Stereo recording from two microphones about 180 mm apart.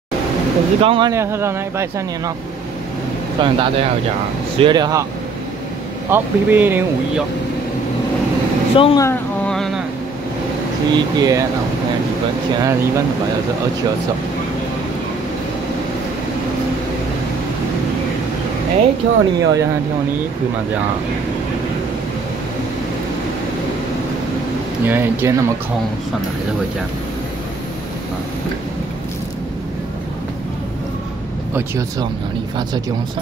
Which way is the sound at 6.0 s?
10° right (ahead or behind).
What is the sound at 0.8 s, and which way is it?
Speech, 25° right (ahead or behind).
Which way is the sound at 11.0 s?
20° right (ahead or behind).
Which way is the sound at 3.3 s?
30° right (ahead or behind).